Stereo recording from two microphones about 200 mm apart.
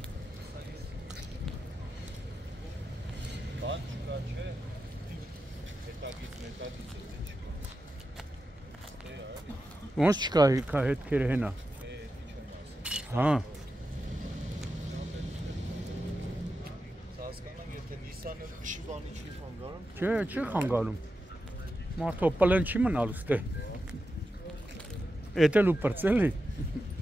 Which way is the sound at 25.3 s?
5° right (ahead or behind).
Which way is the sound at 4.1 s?
60° right (ahead or behind).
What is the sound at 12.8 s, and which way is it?
Keys jangling, 5° right (ahead or behind).